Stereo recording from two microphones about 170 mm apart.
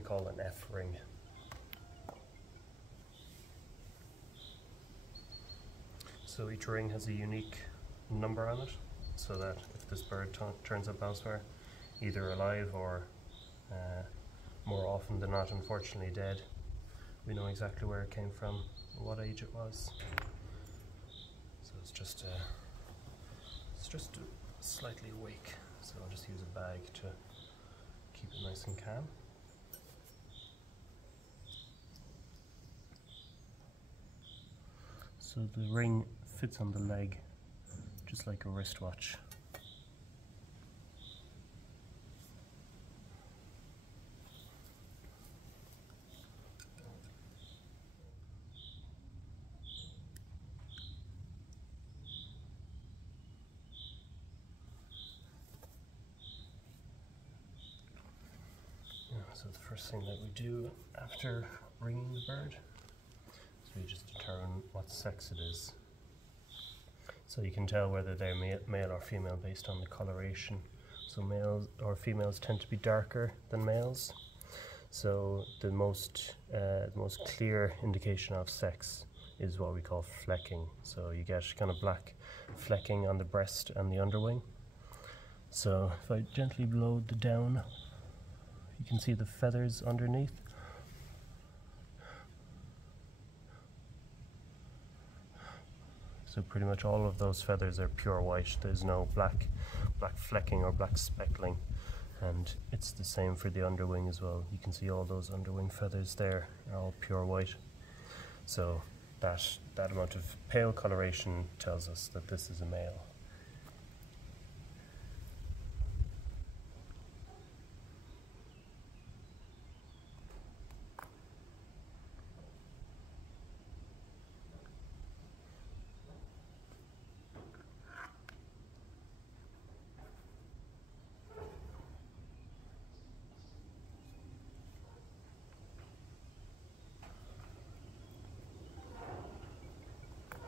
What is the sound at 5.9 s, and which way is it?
Speech, centre (ahead or behind).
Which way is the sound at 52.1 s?
50° left (ahead or behind).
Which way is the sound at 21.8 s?
Centre (ahead or behind).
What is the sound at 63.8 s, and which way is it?
Speech, centre (ahead or behind).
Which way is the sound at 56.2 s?
45° left (ahead or behind).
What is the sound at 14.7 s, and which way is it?
Speech, 5° left (ahead or behind).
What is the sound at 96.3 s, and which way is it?
Speech, 10° right (ahead or behind).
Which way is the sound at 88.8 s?
5° right (ahead or behind).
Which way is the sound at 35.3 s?
15° right (ahead or behind).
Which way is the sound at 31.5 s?
50° left (ahead or behind).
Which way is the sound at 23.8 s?
5° right (ahead or behind).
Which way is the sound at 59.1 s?
5° left (ahead or behind).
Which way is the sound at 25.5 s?
Centre (ahead or behind).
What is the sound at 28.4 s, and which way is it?
Speech, centre (ahead or behind).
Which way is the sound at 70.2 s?
5° right (ahead or behind).